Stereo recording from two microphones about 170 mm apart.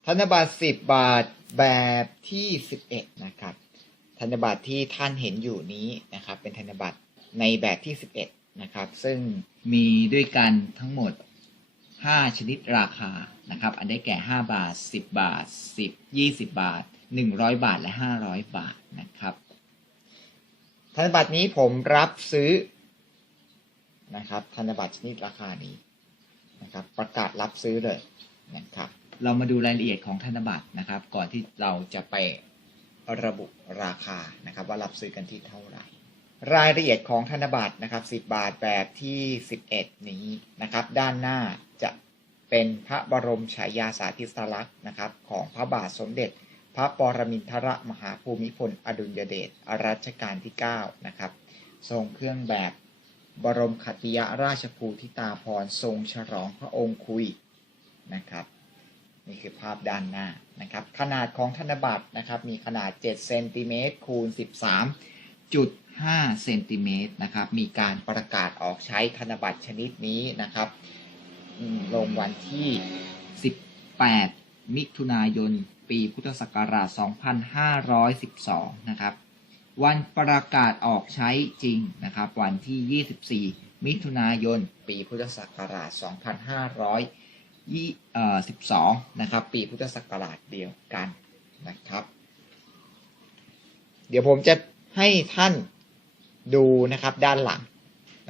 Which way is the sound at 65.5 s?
55° left (ahead or behind).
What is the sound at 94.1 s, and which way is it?
Speech, centre (ahead or behind).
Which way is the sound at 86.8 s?
40° left (ahead or behind).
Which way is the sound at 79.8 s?
65° left (ahead or behind).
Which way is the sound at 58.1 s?
15° left (ahead or behind).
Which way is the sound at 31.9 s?
25° left (ahead or behind).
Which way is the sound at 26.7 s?
20° left (ahead or behind).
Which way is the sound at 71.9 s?
25° left (ahead or behind).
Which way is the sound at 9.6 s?
55° left (ahead or behind).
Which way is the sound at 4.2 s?
5° left (ahead or behind).